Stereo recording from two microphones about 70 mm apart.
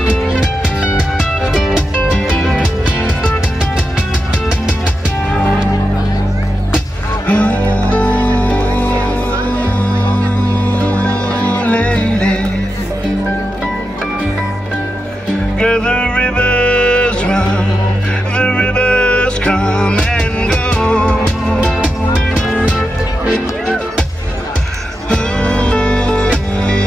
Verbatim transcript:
The rivers run, the rivers come and go.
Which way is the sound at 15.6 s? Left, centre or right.
Centre.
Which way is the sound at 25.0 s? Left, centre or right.
Centre.